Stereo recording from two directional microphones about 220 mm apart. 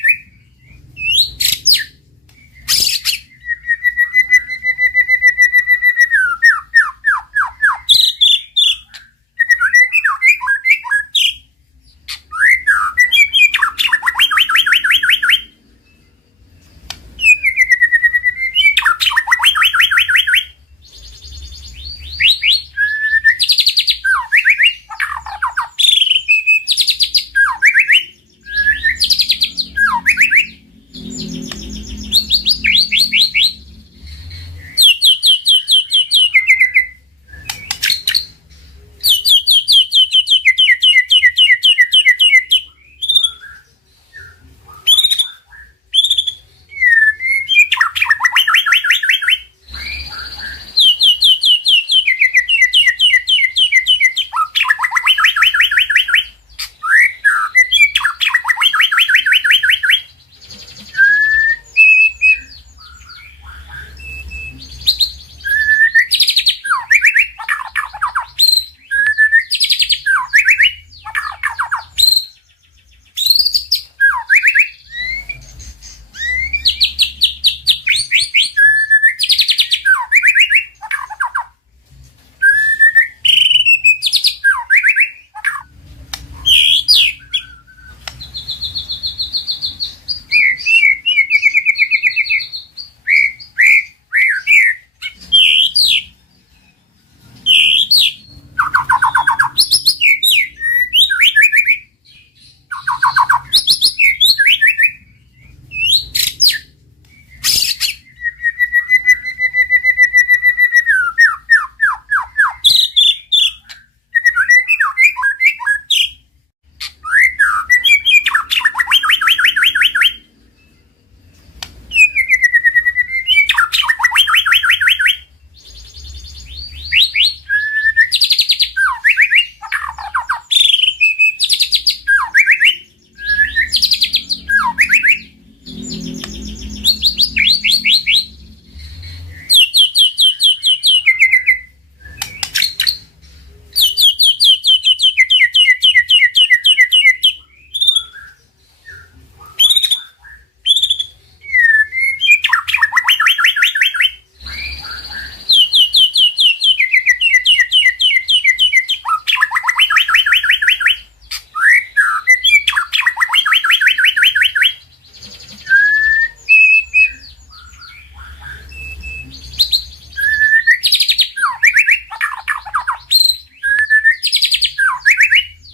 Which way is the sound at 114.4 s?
Centre (ahead or behind).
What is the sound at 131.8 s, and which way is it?
Bird, 5° right (ahead or behind).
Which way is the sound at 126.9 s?
5° right (ahead or behind).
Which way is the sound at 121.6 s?
Centre (ahead or behind).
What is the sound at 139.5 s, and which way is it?
Bird, 5° right (ahead or behind).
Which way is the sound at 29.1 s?
Centre (ahead or behind).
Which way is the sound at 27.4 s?
5° right (ahead or behind).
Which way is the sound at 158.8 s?
5° right (ahead or behind).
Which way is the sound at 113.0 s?
35° right (ahead or behind).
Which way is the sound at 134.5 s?
5° right (ahead or behind).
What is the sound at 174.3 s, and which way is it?
Bird, 10° right (ahead or behind).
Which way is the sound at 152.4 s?
Centre (ahead or behind).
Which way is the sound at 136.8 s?
5° right (ahead or behind).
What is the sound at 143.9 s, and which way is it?
Bird, 5° left (ahead or behind).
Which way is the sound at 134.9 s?
15° right (ahead or behind).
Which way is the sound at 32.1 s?
5° right (ahead or behind).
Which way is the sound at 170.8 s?
5° right (ahead or behind).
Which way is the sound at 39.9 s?
5° right (ahead or behind).